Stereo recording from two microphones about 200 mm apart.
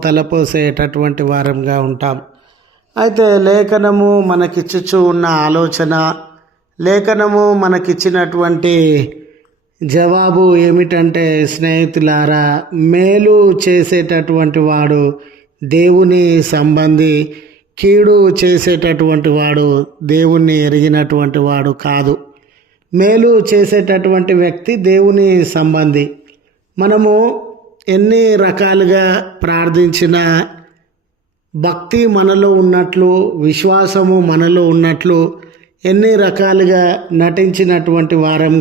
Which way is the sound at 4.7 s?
5° right (ahead or behind).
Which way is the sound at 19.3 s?
50° right (ahead or behind).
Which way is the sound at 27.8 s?
55° right (ahead or behind).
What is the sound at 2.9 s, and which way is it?
Speech, 20° right (ahead or behind).